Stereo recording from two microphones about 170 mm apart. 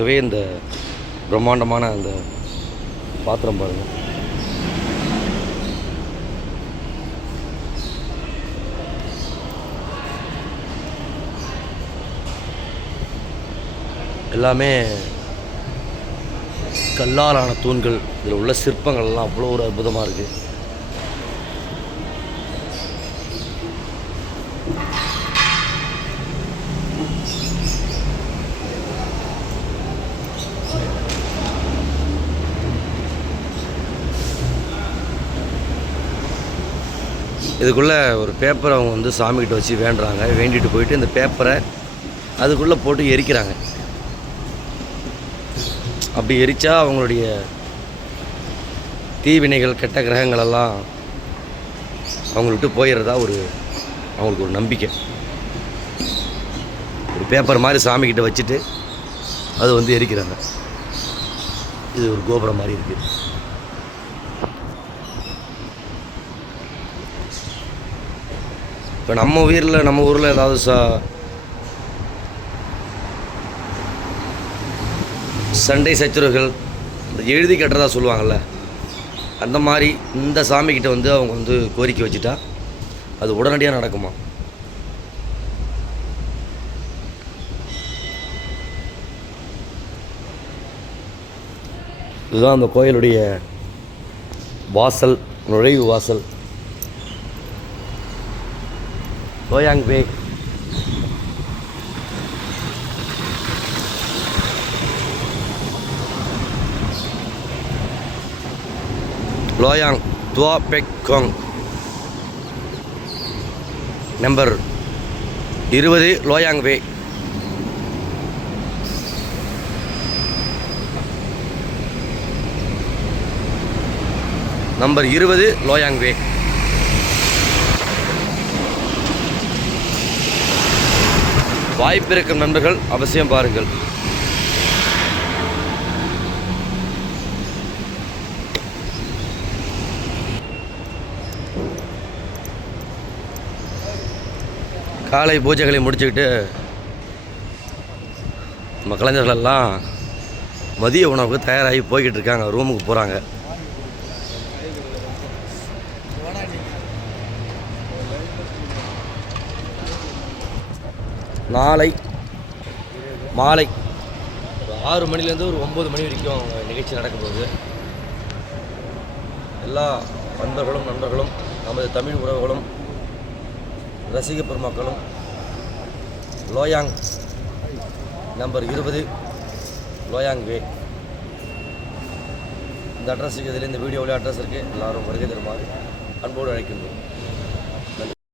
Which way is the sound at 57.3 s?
10° left (ahead or behind).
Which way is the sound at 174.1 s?
5° right (ahead or behind).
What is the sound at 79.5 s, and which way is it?
Speech, 5° left (ahead or behind).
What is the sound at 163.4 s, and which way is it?
Speech, 15° left (ahead or behind).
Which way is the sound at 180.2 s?
Centre (ahead or behind).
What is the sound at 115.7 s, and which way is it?
Speech, 15° left (ahead or behind).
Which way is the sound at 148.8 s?
5° left (ahead or behind).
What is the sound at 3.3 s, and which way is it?
Speech, 20° left (ahead or behind).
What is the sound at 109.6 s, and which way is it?
Speech, 20° left (ahead or behind).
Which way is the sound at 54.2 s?
Centre (ahead or behind).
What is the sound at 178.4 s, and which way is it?
Speech, centre (ahead or behind).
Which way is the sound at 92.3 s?
25° left (ahead or behind).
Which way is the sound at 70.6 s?
5° left (ahead or behind).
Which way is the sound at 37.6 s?
Centre (ahead or behind).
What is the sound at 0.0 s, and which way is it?
Speech, 5° left (ahead or behind).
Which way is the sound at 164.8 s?
5° left (ahead or behind).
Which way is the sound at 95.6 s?
25° left (ahead or behind).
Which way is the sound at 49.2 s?
Centre (ahead or behind).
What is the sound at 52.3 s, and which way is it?
A man's voice, centre (ahead or behind).